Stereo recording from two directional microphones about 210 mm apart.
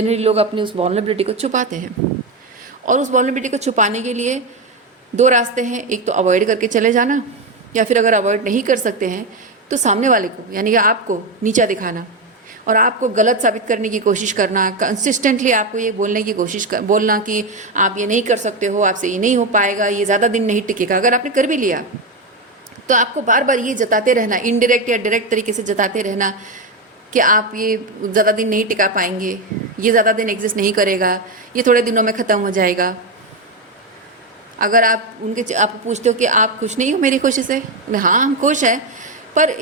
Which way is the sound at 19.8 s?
35° right (ahead or behind).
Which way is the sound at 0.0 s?
30° right (ahead or behind).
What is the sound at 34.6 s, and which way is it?
A woman's voice, 40° right (ahead or behind).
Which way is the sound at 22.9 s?
35° right (ahead or behind).